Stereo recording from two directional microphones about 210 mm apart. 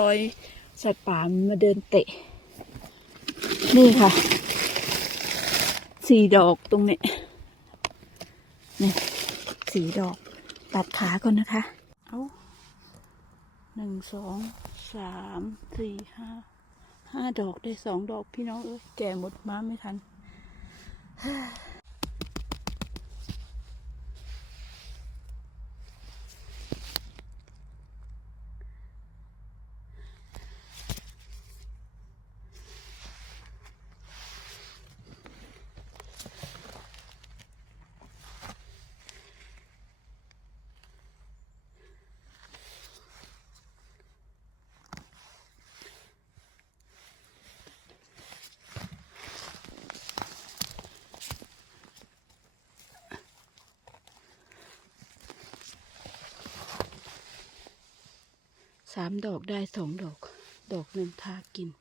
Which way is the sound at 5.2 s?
55° right (ahead or behind).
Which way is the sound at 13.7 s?
20° left (ahead or behind).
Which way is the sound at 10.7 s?
20° left (ahead or behind).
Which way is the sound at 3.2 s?
25° right (ahead or behind).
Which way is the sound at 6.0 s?
15° left (ahead or behind).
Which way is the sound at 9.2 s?
25° right (ahead or behind).